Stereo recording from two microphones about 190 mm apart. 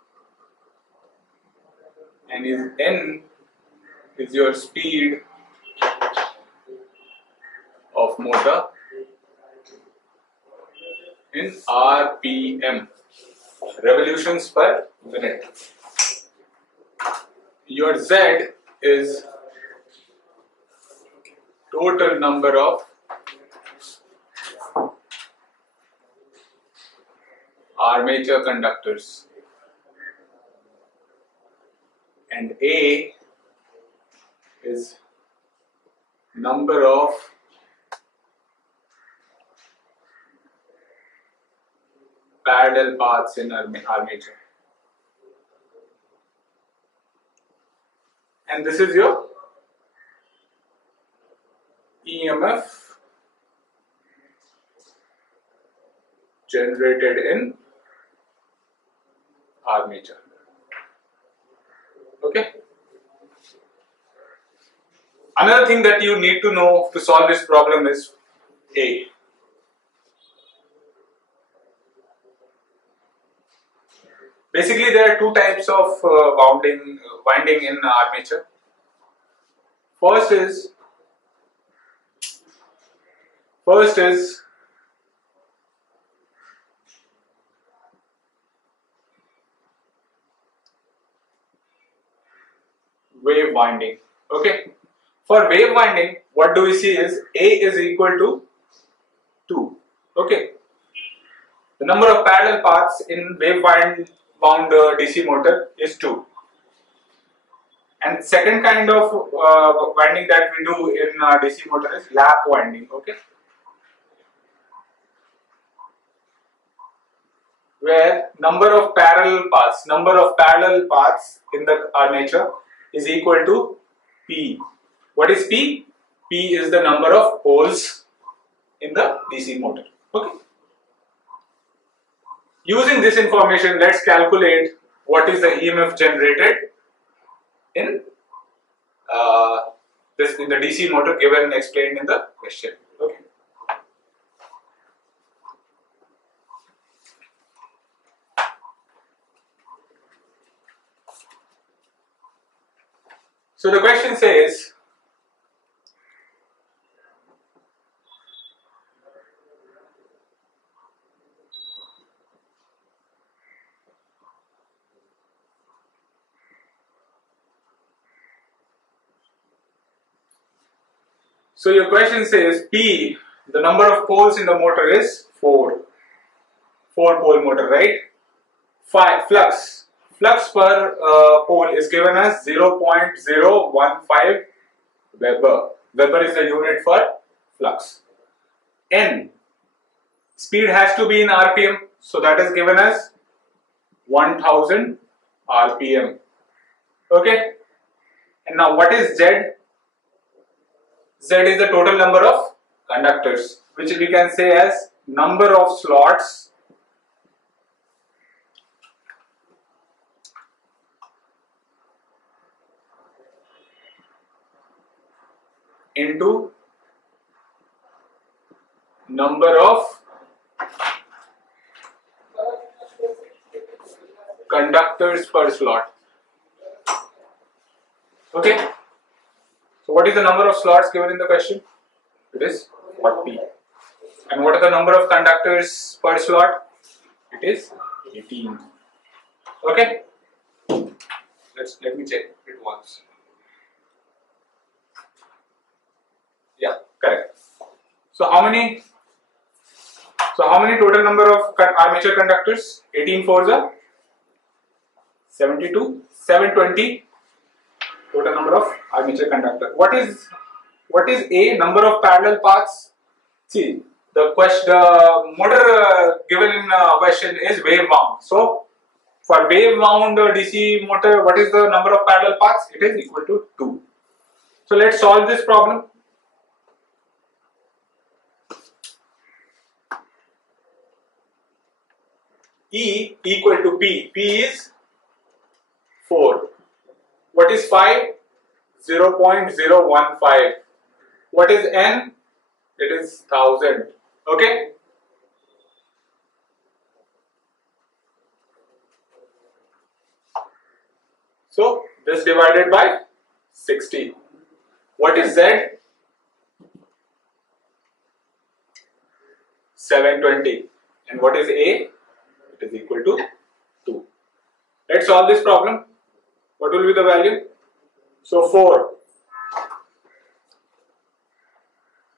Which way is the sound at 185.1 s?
10° right (ahead or behind).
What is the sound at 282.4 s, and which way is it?
Speech, 5° right (ahead or behind).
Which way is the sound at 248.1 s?
5° right (ahead or behind).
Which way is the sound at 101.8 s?
5° right (ahead or behind).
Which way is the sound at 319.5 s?
15° right (ahead or behind).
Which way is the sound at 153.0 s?
5° right (ahead or behind).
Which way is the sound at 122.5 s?
15° right (ahead or behind).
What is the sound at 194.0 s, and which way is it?
Speech, 5° right (ahead or behind).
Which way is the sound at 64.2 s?
15° right (ahead or behind).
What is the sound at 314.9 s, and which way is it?
Speech, 5° right (ahead or behind).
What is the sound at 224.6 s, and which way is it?
Speech, 10° right (ahead or behind).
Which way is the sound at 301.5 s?
5° right (ahead or behind).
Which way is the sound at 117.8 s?
10° right (ahead or behind).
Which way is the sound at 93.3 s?
5° right (ahead or behind).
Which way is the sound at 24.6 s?
15° right (ahead or behind).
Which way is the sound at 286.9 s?
20° right (ahead or behind).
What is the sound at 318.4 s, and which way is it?
Speech, 20° right (ahead or behind).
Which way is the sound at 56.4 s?
5° right (ahead or behind).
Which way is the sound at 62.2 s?
5° right (ahead or behind).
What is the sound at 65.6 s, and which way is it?
A man's voice, 5° right (ahead or behind).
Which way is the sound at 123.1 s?
15° right (ahead or behind).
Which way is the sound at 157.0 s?
10° right (ahead or behind).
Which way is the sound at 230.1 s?
5° right (ahead or behind).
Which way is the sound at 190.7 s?
5° right (ahead or behind).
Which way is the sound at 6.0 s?
5° right (ahead or behind).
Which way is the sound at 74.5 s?
5° right (ahead or behind).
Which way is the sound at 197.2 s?
5° right (ahead or behind).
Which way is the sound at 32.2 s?
5° right (ahead or behind).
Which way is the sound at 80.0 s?
5° right (ahead or behind).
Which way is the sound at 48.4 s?
5° right (ahead or behind).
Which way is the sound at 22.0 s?
10° right (ahead or behind).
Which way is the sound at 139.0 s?
5° right (ahead or behind).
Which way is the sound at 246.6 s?
5° right (ahead or behind).